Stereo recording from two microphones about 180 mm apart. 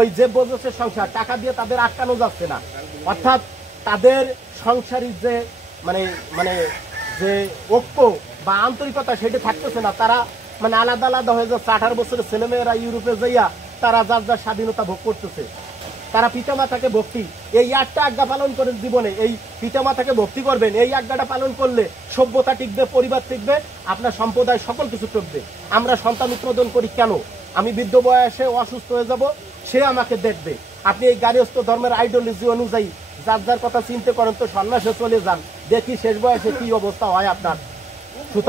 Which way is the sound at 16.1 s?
15° right (ahead or behind).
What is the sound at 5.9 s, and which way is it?
Speech, 15° right (ahead or behind).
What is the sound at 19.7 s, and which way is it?
Speech, 15° right (ahead or behind).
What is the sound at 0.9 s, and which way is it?
Speech, 15° right (ahead or behind).